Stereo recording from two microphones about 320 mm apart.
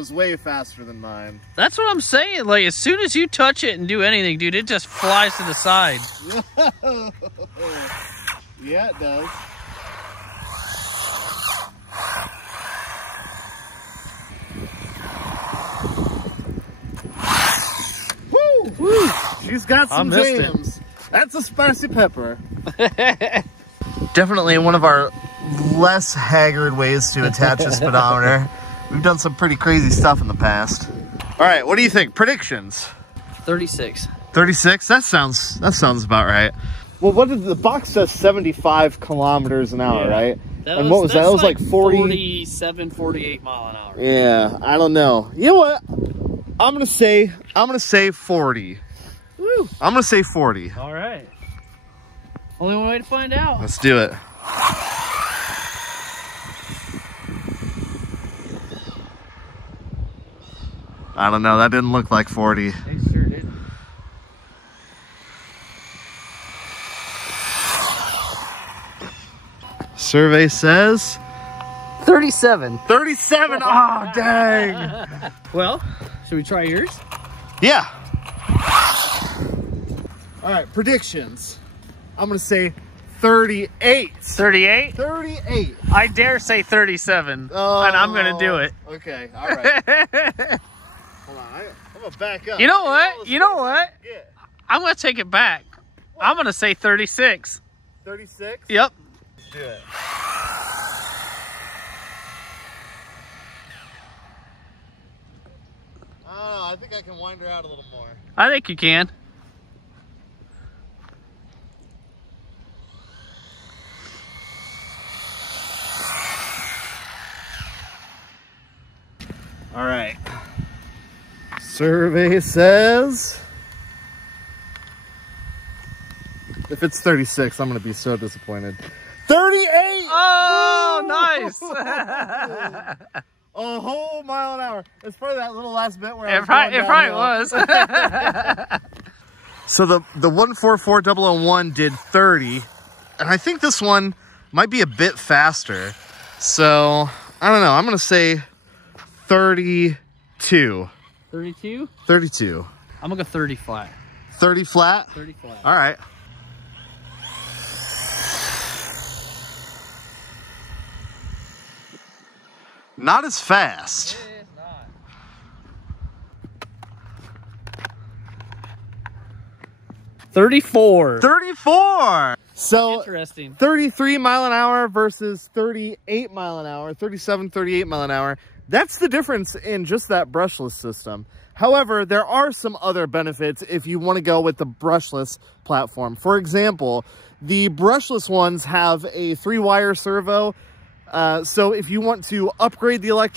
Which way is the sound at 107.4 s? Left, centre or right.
Centre.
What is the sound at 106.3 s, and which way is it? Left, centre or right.
Speech, centre.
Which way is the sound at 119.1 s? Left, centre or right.
Centre.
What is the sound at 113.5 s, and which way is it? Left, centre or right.
Vehicle, centre.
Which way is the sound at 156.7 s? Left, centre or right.
Centre.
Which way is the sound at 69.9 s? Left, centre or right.
Centre.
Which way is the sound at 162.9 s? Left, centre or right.
Centre.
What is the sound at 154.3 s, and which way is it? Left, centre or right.
Speech, centre.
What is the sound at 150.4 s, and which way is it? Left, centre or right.
Speech, centre.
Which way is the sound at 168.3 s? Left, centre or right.
Centre.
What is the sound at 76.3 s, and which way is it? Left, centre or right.
Speech, centre.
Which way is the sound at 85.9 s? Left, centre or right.
Centre.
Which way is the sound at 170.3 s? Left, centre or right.
Centre.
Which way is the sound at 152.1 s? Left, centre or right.
Centre.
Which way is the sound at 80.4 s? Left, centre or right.
Centre.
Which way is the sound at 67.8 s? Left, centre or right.
Centre.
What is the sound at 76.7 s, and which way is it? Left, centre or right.
Speech, left.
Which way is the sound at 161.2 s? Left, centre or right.
Right.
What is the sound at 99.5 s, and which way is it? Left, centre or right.
Drill, centre.